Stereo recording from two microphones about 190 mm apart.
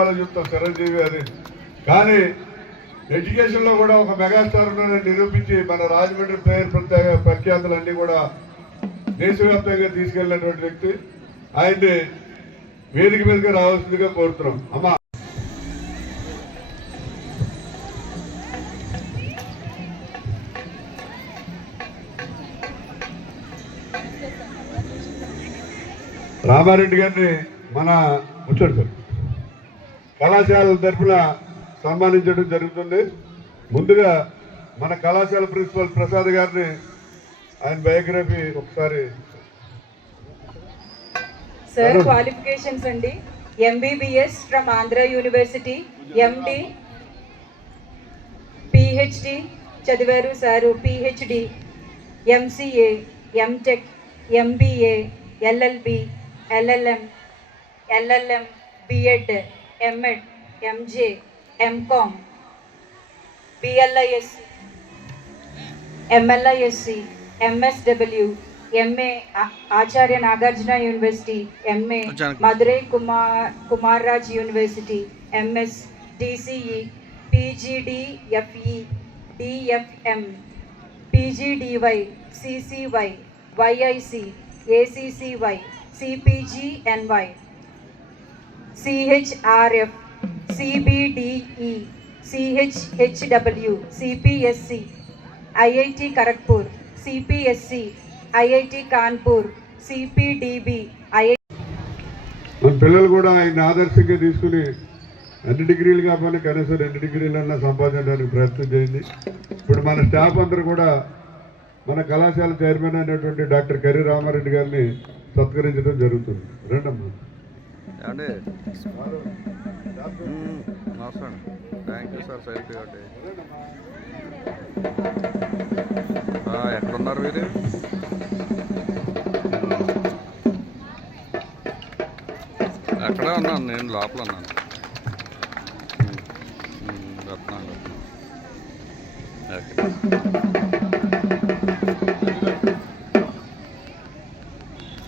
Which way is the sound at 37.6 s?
50° left (ahead or behind).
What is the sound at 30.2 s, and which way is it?
A man's voice, 55° left (ahead or behind).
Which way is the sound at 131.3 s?
15° left (ahead or behind).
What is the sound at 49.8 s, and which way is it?
A woman's voice, 50° left (ahead or behind).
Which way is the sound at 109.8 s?
55° left (ahead or behind).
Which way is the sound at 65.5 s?
50° left (ahead or behind).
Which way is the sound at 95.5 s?
55° left (ahead or behind).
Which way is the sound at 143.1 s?
15° left (ahead or behind).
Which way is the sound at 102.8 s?
50° left (ahead or behind).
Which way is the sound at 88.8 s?
55° left (ahead or behind).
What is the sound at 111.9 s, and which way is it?
A man's voice, 55° left (ahead or behind).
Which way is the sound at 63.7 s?
50° left (ahead or behind).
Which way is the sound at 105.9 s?
55° left (ahead or behind).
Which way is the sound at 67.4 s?
50° left (ahead or behind).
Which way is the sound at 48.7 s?
50° left (ahead or behind).